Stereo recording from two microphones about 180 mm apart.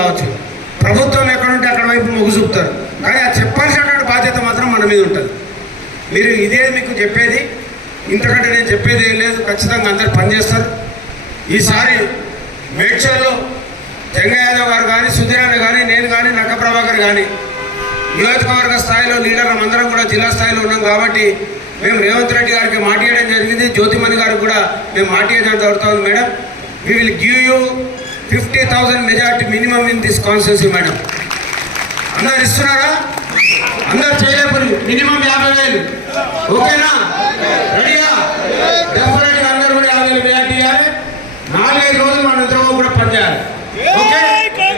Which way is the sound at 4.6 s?
80° right.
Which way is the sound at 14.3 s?
45° right (ahead or behind).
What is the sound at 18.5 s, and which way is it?
A man's voice, 90° right.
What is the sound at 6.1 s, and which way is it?
A man's voice, 90° right.